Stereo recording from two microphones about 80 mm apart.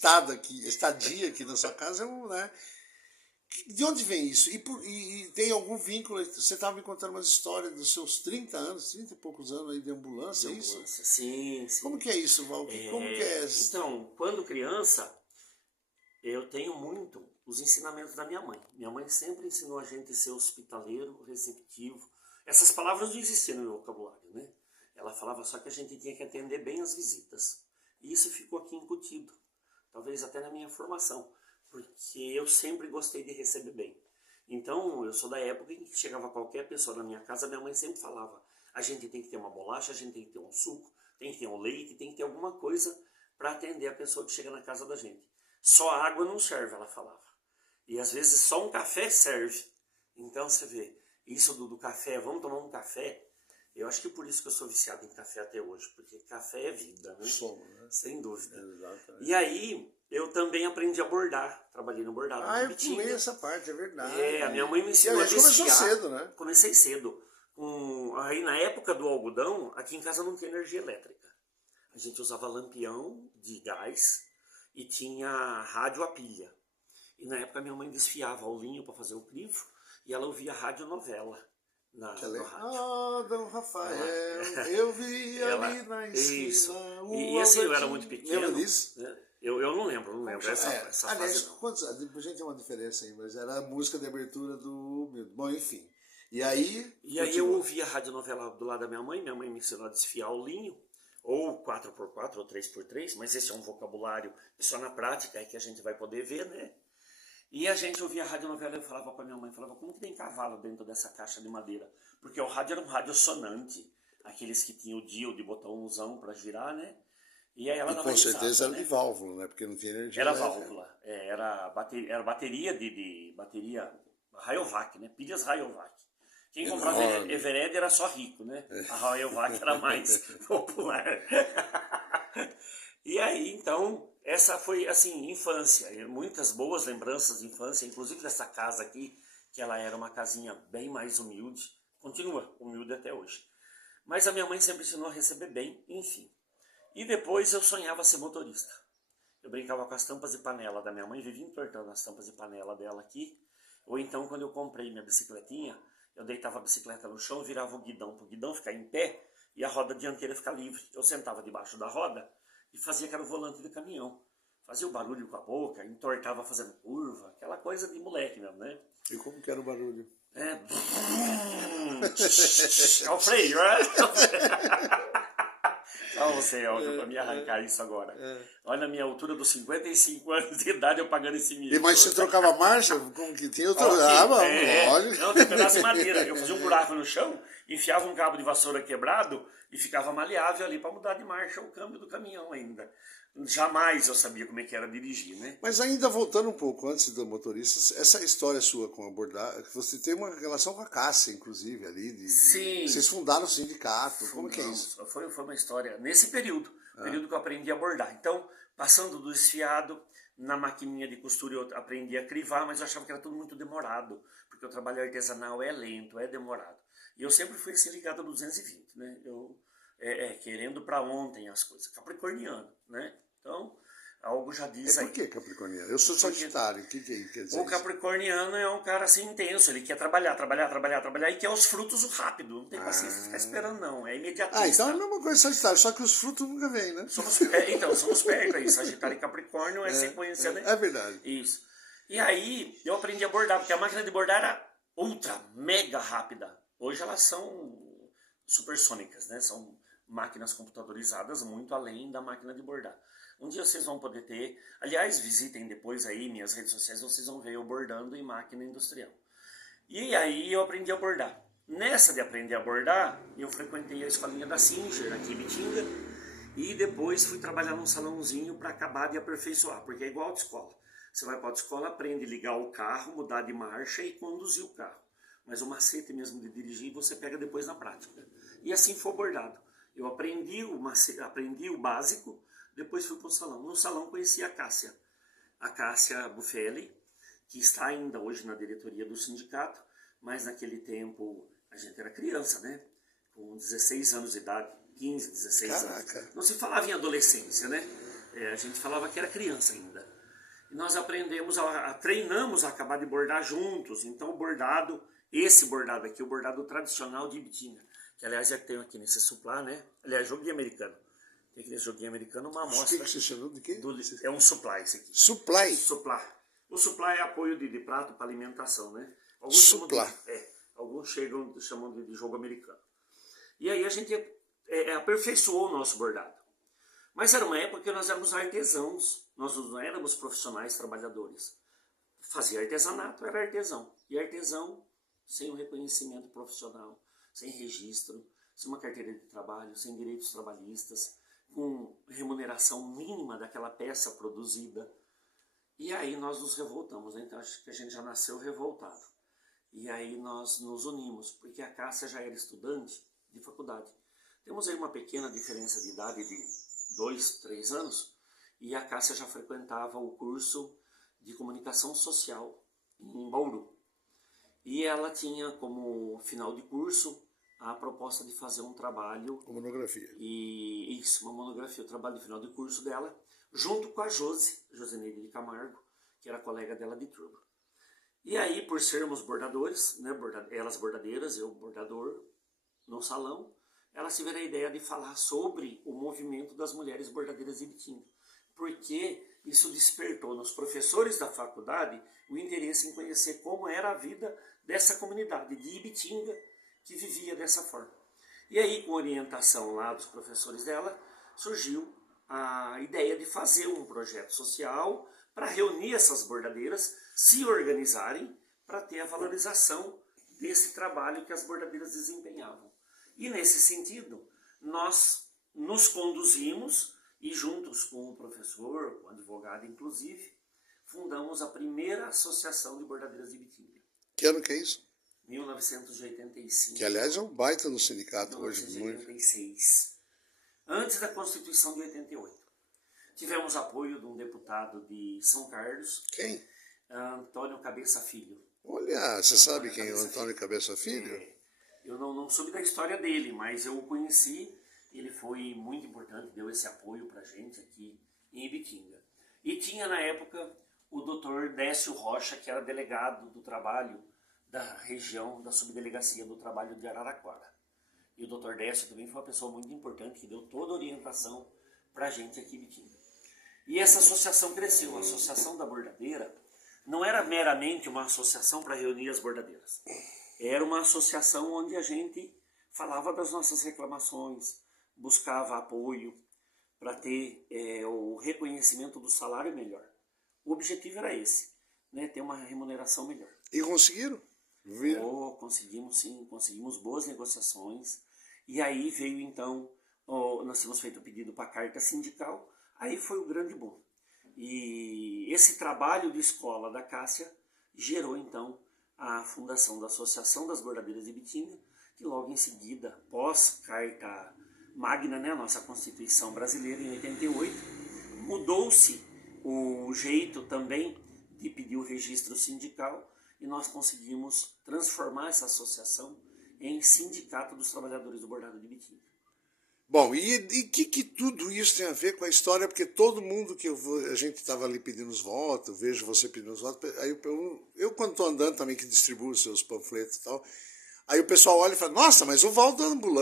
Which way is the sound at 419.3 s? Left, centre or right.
Centre.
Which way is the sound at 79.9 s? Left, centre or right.
Centre.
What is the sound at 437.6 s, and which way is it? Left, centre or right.
Speech, centre.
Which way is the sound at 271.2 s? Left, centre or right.
Centre.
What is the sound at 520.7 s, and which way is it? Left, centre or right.
A man's voice, centre.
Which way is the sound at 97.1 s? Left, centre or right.
Centre.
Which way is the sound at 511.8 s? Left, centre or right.
Centre.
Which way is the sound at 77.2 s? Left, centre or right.
Left.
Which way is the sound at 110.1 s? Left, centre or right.
Left.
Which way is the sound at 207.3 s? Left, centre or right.
Centre.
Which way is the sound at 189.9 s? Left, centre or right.
Centre.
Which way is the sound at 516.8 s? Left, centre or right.
Centre.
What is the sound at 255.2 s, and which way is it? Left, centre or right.
Speech, centre.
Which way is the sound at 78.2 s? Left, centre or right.
Centre.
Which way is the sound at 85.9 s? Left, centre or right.
Left.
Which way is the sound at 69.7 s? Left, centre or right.
Left.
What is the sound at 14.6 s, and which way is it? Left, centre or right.
Speech, centre.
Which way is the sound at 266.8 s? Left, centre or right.
Centre.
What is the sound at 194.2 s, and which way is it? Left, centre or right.
Speech, centre.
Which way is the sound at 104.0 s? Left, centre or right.
Centre.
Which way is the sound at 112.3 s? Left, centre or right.
Centre.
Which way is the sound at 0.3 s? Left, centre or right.
Centre.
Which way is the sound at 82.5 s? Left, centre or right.
Centre.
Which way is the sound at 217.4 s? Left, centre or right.
Centre.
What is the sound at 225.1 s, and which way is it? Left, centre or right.
Speech, left.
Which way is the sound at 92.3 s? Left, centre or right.
Left.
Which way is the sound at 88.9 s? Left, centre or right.
Centre.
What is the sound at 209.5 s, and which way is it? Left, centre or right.
Speech, centre.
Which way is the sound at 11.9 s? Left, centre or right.
Centre.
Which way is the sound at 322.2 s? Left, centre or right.
Centre.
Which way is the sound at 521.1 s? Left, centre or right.
Right.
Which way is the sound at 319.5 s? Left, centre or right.
Centre.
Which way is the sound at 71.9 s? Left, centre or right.
Left.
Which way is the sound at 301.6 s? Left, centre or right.
Centre.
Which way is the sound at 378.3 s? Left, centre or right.
Centre.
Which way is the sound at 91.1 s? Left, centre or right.
Left.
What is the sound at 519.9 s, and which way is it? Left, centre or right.
A man's voice, centre.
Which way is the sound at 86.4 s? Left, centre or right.
Centre.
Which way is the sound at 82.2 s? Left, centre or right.
Left.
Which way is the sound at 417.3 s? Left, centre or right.
Centre.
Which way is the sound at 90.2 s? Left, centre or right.
Centre.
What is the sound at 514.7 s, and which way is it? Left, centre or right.
Speech, centre.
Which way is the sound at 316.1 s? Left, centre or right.
Left.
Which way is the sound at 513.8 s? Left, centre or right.
Centre.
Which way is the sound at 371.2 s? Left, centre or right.
Centre.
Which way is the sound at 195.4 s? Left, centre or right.
Left.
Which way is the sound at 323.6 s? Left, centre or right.
Centre.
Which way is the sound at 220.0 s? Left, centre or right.
Centre.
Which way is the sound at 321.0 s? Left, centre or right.
Centre.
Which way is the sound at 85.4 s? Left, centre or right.
Centre.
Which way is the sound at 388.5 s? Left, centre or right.
Centre.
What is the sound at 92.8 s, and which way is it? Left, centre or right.
A man's voice, left.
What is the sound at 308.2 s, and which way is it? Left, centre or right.
A man's voice, left.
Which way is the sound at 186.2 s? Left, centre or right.
Left.